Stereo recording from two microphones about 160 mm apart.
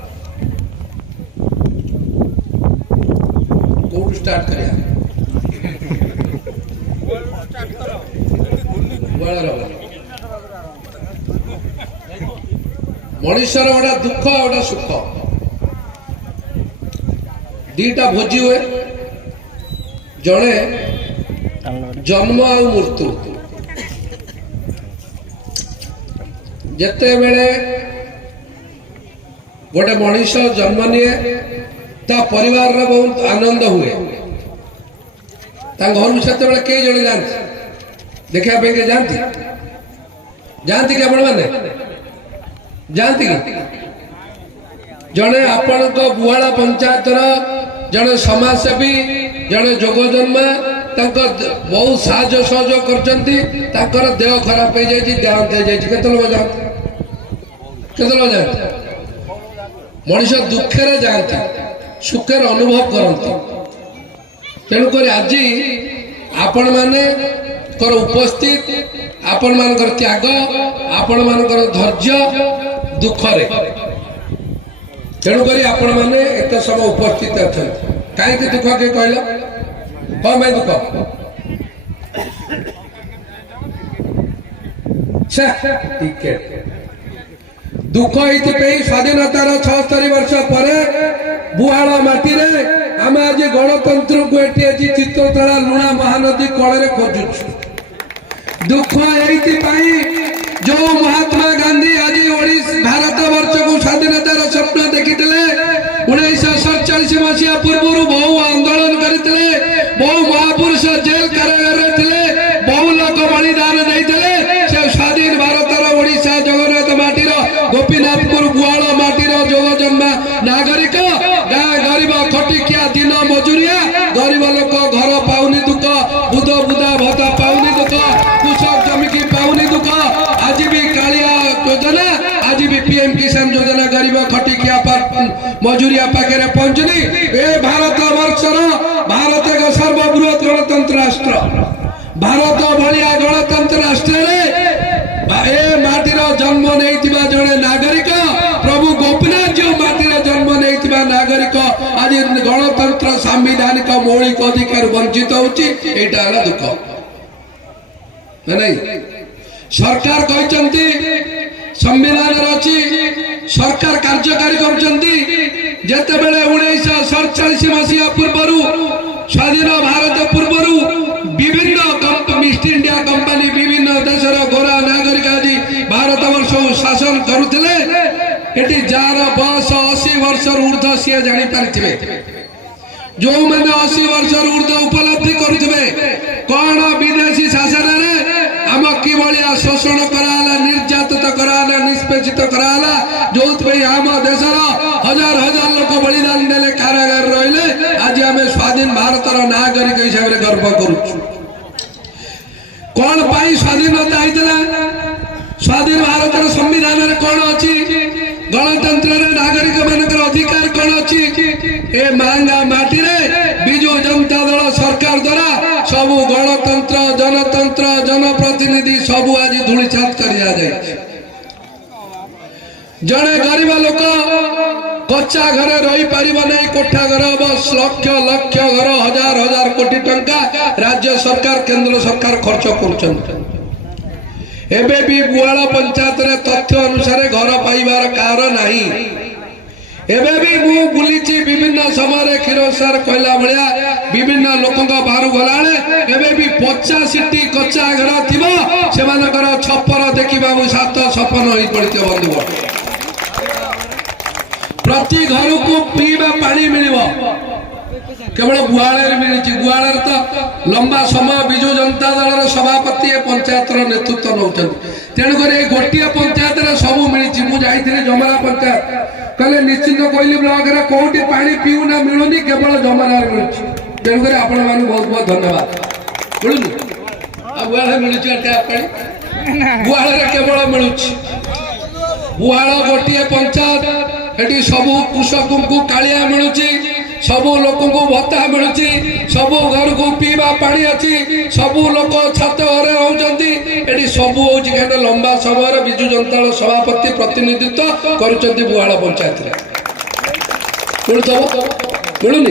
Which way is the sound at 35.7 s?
60° right (ahead or behind).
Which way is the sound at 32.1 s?
50° right (ahead or behind).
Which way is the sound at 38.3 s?
50° right (ahead or behind).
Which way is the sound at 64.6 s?
50° right (ahead or behind).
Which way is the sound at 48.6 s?
45° right (ahead or behind).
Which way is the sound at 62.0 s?
55° right (ahead or behind).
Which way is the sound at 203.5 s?
45° right (ahead or behind).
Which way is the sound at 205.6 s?
45° right (ahead or behind).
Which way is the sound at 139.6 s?
50° right (ahead or behind).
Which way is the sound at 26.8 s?
55° right (ahead or behind).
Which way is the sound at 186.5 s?
55° right (ahead or behind).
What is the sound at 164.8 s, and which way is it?
A man's voice, 55° right (ahead or behind).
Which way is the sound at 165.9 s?
55° right (ahead or behind).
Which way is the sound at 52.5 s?
55° right (ahead or behind).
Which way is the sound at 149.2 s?
45° right (ahead or behind).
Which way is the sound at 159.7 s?
55° right (ahead or behind).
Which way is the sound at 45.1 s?
45° right (ahead or behind).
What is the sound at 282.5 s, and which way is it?
Speech, 55° right (ahead or behind).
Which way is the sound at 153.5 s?
45° right (ahead or behind).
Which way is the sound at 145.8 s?
50° right (ahead or behind).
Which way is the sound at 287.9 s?
55° right (ahead or behind).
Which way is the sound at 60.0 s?
60° right (ahead or behind).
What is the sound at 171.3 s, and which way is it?
Music, 50° right (ahead or behind).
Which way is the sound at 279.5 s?
90° right.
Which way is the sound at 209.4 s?
55° right (ahead or behind).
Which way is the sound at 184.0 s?
55° right (ahead or behind).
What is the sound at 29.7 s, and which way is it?
A man's voice, 50° right (ahead or behind).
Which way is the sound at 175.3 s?
55° right (ahead or behind).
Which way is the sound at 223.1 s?
50° right (ahead or behind).